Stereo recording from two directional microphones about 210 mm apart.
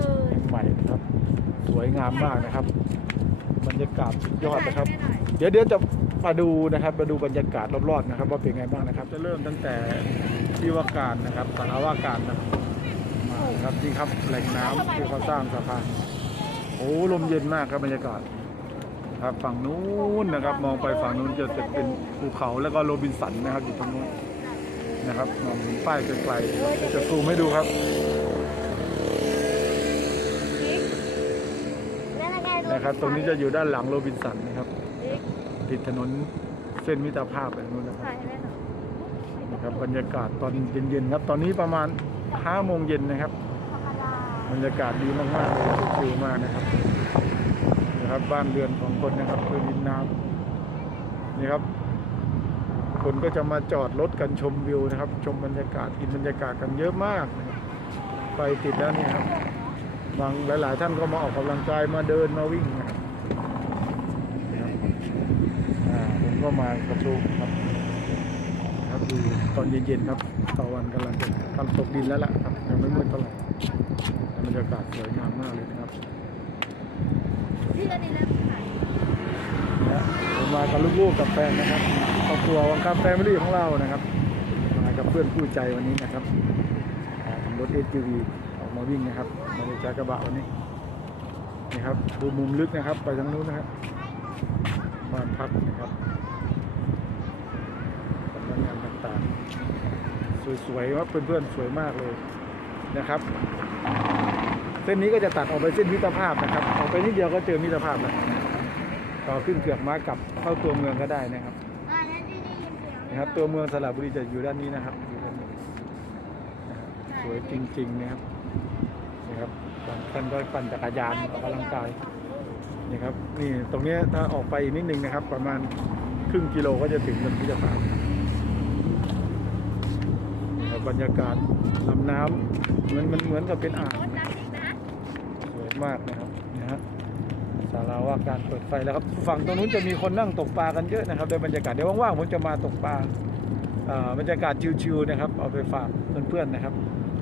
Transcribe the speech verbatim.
ใหม่นะครับสวยงามมากนะครับบรรยากาศสุดยอดนะครับเดี๋ยวเดี๋ยวจะมาดูนะครับมาดูบรรยากาศรอบๆนะครับว่าเป็นไงบ้างนะครับจะเริ่มตั้งแต่ที่ว่าการนะครับสารว่าการนะครับมาครับนี่ครับแหล่งน้ำที่เขาสร้างสะพานโอ้ลมเย็นมากครับบรรยากาศครับฝั่งนู้นนะครับมองไปฝั่งนู้นจะจะเป็นภูเขาแล้วก็โรบินสันนะครับอยู่ตรงนู้นนะครับมองเห็นป้ายไกลๆจะซูมให้ดูครับนะครับตรงนี้จะอยู่ด้านหลังโรบินสันนะครับติดถนนเส้นมิตรภาพแบบนู้นนะครับนะครับบรรยากาศตอนเย็นๆครับตอนนี้ประมาณห้าโมงเย็นนะครับบรรยากาศดีมากๆเลยชิลมากนะครับนะครับบ้านเรือนของคนนะครับคือริมน้ำนี่ครับคนก็จะมาจอดรถกันชมวิวนะครับชมบรรยากาศกินบรรยากาศกันเยอะมากไฟติดแล้วนี่ครับบางหลายๆท่านก็มาออกกำลังกายมาเดินมาวิ่งนะครับผมก็มากับลูกครับครับดูตอนเย็นๆครับตะวันกำลังจะกำลังตกดินแล้วล่ะครับยังไม่มืดเท่าไหร่บรรยากาศสวยงามมากเลยนะครับผมมากับลูกๆกับแฟนนะครับครอบครัววังคำแฟมิลี่ของเรานะครับมากับเพื่อนคู่ใจวันนี้นะครับรถ เอส ยู วี ออกมาวิ่งนะครับมาในจากระบะวันนี้นี่ครับดูมุมลึกนะครับไปทางนู้นนะครับบ้านพักนะครับสำนักงานต่างๆสวยๆว่าเพื่อนๆสวยมากเลยนะครับเส้นนี้ก็จะตัดออกไปเส้นมิตรภาพนะครับออกไปนิดเดียวก็เจอมิตรภาพแล้วต่อขึ้นเกือกม้ากลับเข้าตัวเมืองก็ได้นะครับนะครับตัวเมืองสระบุรีจะอยู่ด้านนี้นะครับอยู่ด้านนี้สวยจริงๆนะครับนะครับท่านก็ปั่นจักรยานออกกำลังกายนี่ครับนี่ตรงนี้ถ้าออกไปนิดนึงนะครับประมาณครึ่งกิโลก็จะถึงถนนมิตรภาพบรรยากาศลำน้ำเหมือนมันเหมือนกับเป็นอ่างสวยมากนะครับนะฮะศาลาว่าการเปิดไฟแล้วครับฝั่งตรงนู้นจะมีคนนั่งตกปลากันเยอะนะครับโดยบรรยากาศเดี๋ยวว่างๆผมจะมาตกปลาบรรยากาศชิวๆนะครับเอาไปฝากเพื่อนๆนะครับ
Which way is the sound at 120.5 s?
5° right (ahead or behind).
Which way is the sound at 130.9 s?
5° right (ahead or behind).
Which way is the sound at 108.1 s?
50° left (ahead or behind).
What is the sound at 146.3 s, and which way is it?
Speech, centre (ahead or behind).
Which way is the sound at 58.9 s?
45° right (ahead or behind).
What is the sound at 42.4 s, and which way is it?
Speech, 5° right (ahead or behind).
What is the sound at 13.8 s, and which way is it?
Speech, 50° left (ahead or behind).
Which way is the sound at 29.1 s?
30° right (ahead or behind).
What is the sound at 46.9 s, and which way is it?
Wind noise, 50° right (ahead or behind).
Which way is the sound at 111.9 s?
45° right (ahead or behind).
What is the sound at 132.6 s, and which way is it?
Speech, 30° left (ahead or behind).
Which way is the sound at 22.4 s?
Centre (ahead or behind).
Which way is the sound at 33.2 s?
Centre (ahead or behind).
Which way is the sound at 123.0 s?
10° right (ahead or behind).